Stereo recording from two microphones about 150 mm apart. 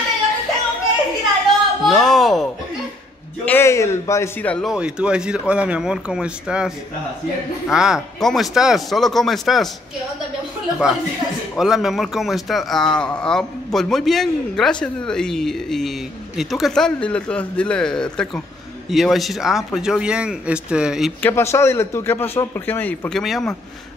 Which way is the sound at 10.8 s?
5° right (ahead or behind).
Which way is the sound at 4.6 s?
5° right (ahead or behind).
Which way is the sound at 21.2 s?
15° left (ahead or behind).